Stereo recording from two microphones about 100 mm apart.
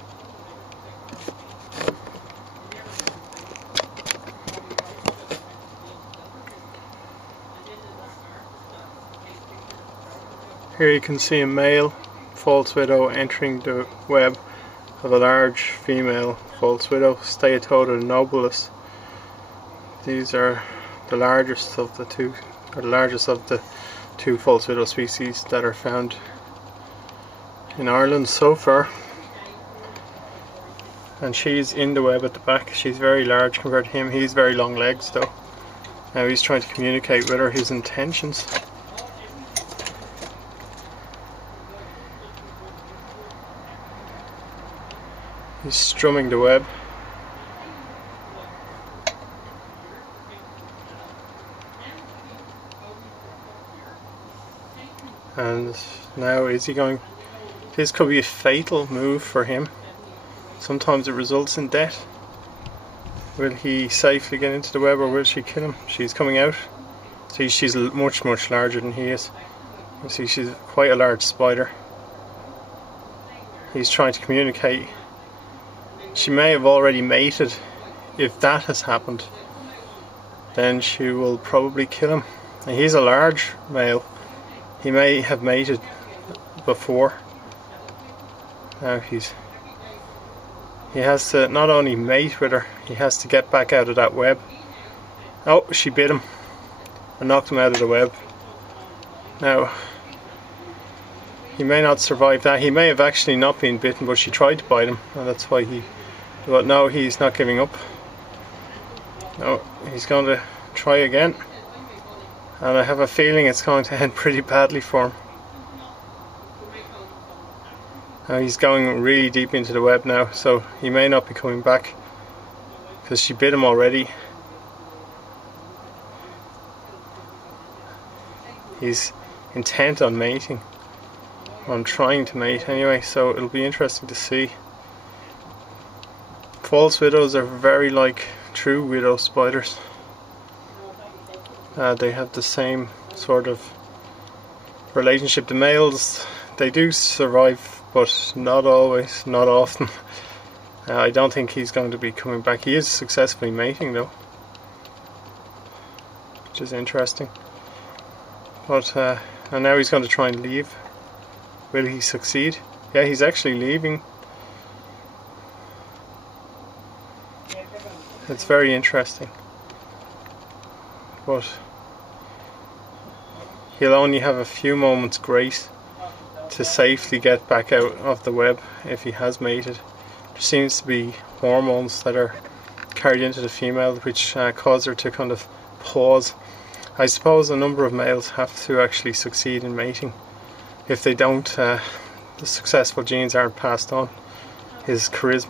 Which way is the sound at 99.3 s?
5° left (ahead or behind).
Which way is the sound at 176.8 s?
15° left (ahead or behind).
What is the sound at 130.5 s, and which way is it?
Speech, 20° left (ahead or behind).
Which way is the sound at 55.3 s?
20° left (ahead or behind).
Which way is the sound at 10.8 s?
15° left (ahead or behind).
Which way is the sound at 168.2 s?
15° left (ahead or behind).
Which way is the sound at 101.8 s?
15° left (ahead or behind).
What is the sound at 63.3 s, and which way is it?
Speech, 25° left (ahead or behind).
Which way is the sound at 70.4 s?
25° left (ahead or behind).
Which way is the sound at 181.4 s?
Centre (ahead or behind).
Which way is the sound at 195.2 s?
Centre (ahead or behind).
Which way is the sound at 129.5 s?
15° left (ahead or behind).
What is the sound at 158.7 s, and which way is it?
Speech, 15° left (ahead or behind).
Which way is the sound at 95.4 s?
15° left (ahead or behind).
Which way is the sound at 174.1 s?
15° left (ahead or behind).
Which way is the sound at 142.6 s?
15° left (ahead or behind).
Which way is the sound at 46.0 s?
15° left (ahead or behind).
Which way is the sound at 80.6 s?
15° left (ahead or behind).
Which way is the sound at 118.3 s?
25° left (ahead or behind).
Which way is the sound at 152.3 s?
10° left (ahead or behind).